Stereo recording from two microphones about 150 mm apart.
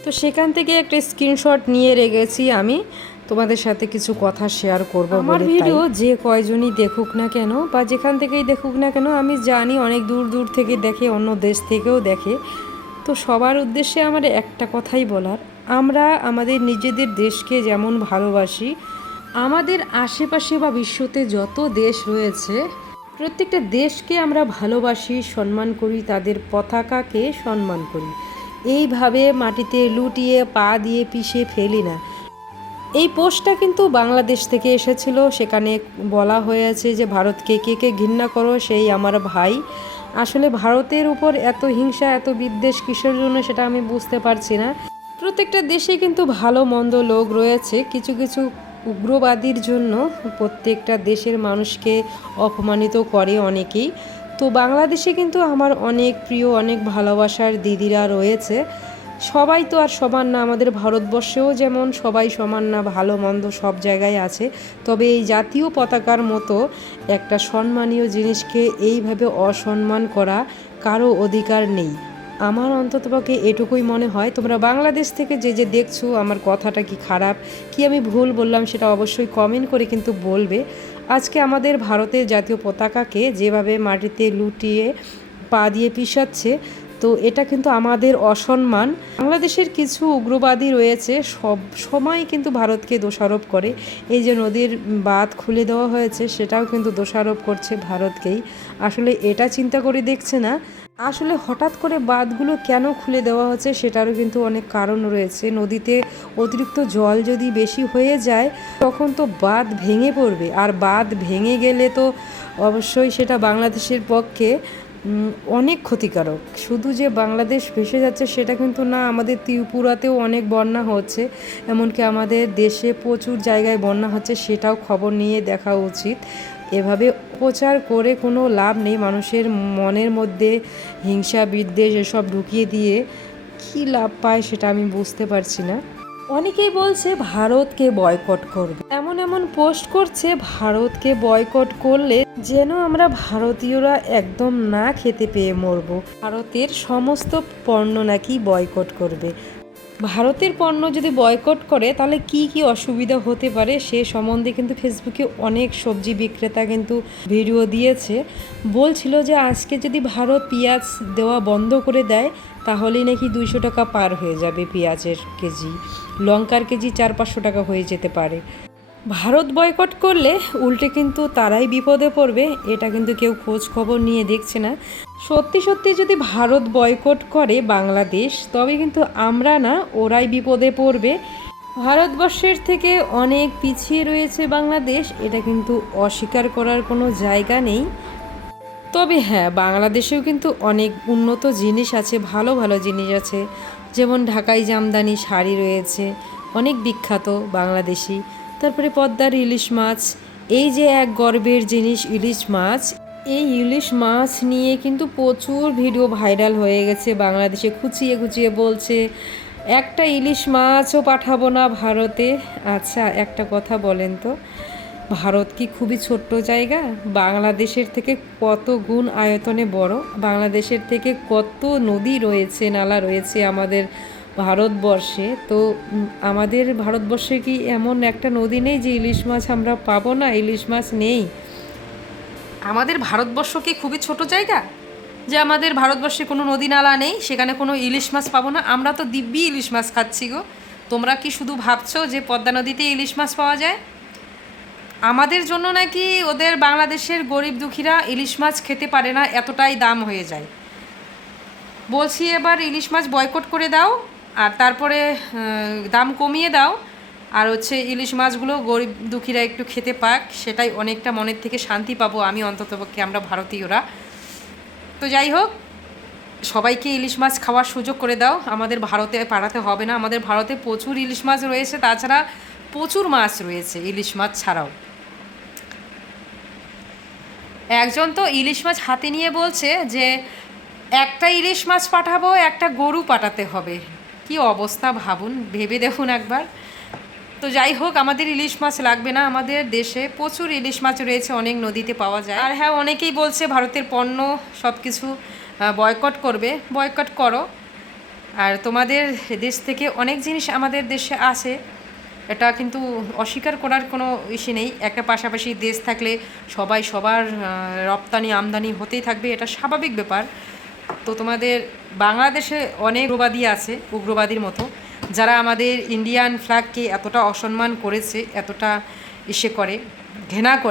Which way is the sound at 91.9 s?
20° left (ahead or behind).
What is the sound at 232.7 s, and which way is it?
Speech, 5° left (ahead or behind).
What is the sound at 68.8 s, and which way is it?
Speech, 20° left (ahead or behind).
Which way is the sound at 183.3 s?
35° left (ahead or behind).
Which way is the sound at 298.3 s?
Centre (ahead or behind).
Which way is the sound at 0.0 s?
35° left (ahead or behind).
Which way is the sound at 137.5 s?
30° left (ahead or behind).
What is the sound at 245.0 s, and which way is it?
Speech, centre (ahead or behind).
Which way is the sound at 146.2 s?
30° left (ahead or behind).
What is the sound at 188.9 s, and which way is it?
A woman's voice, 35° left (ahead or behind).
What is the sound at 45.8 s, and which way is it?
A woman's voice, 25° left (ahead or behind).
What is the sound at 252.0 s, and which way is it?
A woman's voice, centre (ahead or behind).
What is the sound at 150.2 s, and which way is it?
Speech, 35° left (ahead or behind).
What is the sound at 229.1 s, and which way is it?
Speech, 35° left (ahead or behind).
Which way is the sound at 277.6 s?
5° left (ahead or behind).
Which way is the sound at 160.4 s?
35° left (ahead or behind).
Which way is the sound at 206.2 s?
35° left (ahead or behind).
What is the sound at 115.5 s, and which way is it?
Speech, 20° left (ahead or behind).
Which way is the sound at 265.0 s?
Centre (ahead or behind).